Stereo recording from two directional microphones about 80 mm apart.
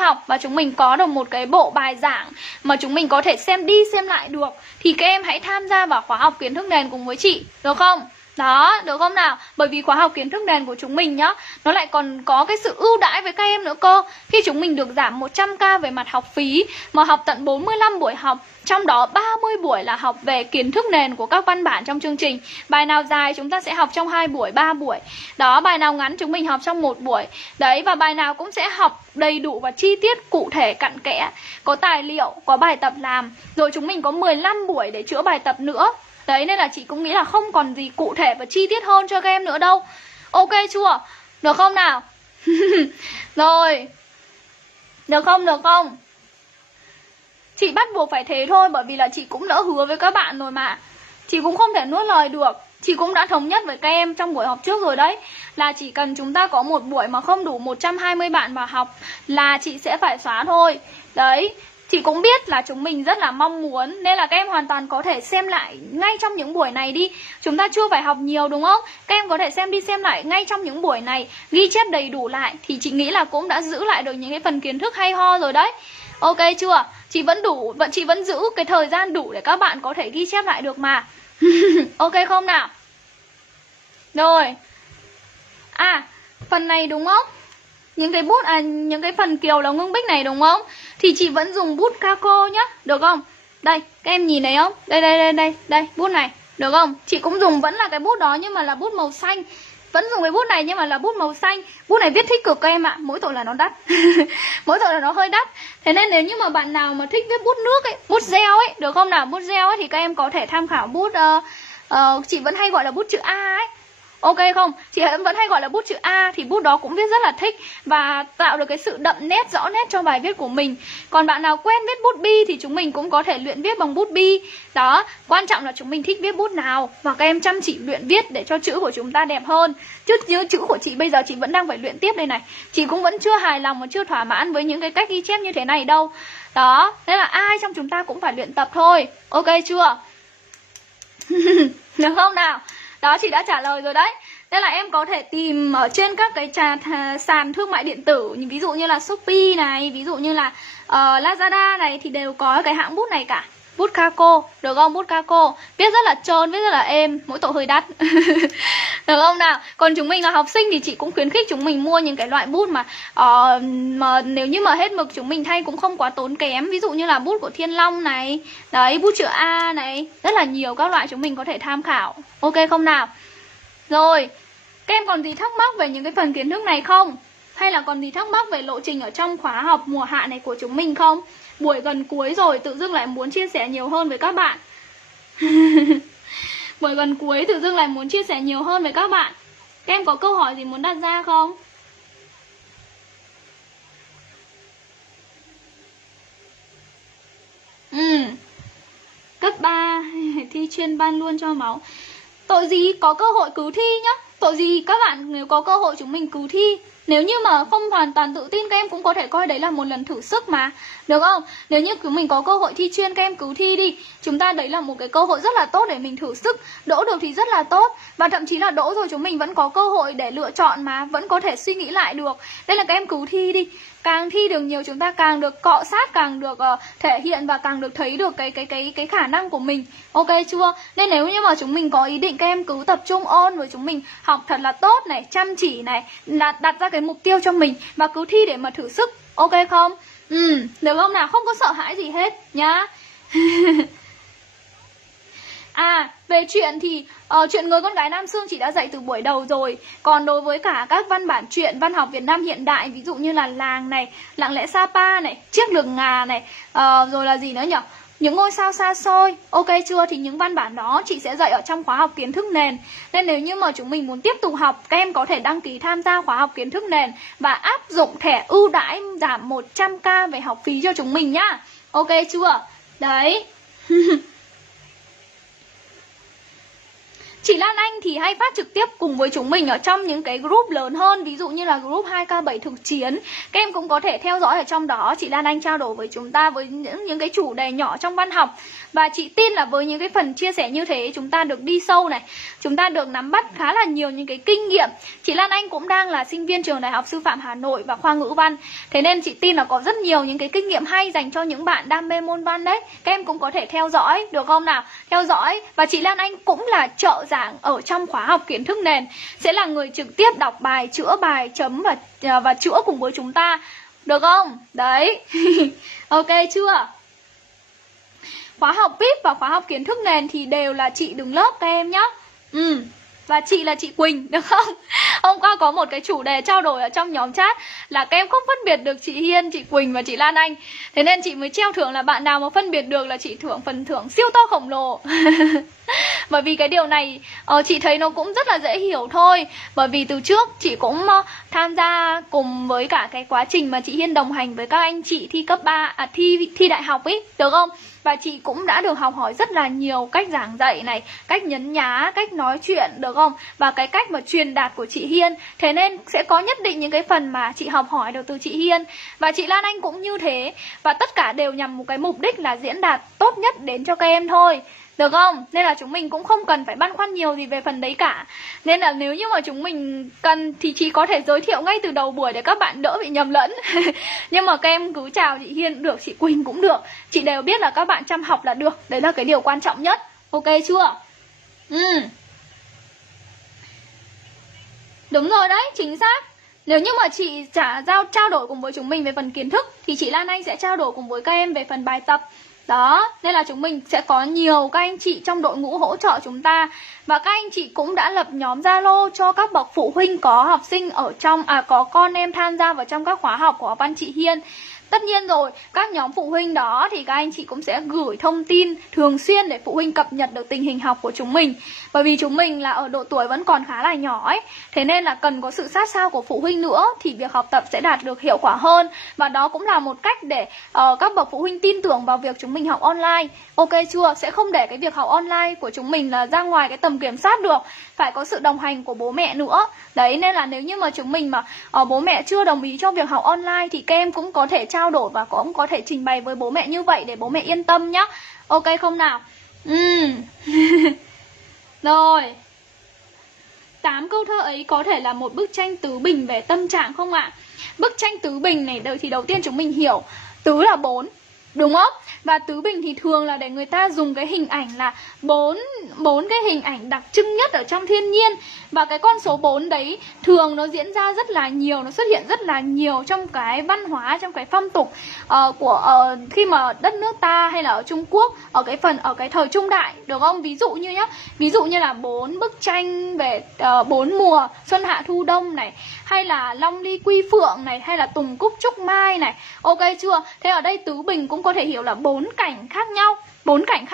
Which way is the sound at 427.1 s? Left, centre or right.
Right.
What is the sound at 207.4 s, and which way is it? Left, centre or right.
A woman's voice, right.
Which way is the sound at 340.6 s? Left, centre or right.
Right.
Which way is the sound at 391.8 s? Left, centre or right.
Right.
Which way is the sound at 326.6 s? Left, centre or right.
Centre.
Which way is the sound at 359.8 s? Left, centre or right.
Right.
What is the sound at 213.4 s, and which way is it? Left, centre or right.
A woman's voice, right.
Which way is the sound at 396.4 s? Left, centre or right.
Right.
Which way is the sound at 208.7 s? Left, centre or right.
Right.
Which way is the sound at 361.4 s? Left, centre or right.
Right.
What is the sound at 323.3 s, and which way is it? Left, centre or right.
A woman's voice, right.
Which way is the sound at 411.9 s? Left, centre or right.
Right.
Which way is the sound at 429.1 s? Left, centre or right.
Right.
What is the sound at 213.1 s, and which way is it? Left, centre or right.
A woman's voice, right.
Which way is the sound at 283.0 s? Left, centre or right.
Right.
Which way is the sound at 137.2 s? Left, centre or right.
Centre.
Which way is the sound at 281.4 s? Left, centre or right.
Right.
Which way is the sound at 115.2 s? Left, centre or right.
Right.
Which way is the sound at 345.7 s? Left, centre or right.
Centre.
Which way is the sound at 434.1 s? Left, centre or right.
Right.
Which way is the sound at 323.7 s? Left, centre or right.
Centre.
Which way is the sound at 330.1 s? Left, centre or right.
Centre.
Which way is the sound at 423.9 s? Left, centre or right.
Right.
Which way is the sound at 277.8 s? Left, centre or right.
Centre.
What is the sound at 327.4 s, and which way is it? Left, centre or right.
A woman's voice, centre.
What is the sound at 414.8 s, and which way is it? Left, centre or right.
A woman's voice, right.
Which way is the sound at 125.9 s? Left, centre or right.
Centre.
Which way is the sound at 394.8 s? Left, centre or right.
Right.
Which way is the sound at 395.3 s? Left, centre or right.
Right.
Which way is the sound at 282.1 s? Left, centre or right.
Right.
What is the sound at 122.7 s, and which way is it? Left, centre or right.
A woman's voice, centre.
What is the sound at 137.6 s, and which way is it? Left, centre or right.
A woman's voice, right.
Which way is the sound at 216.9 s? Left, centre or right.
Right.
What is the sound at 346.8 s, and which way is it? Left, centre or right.
A woman's voice, centre.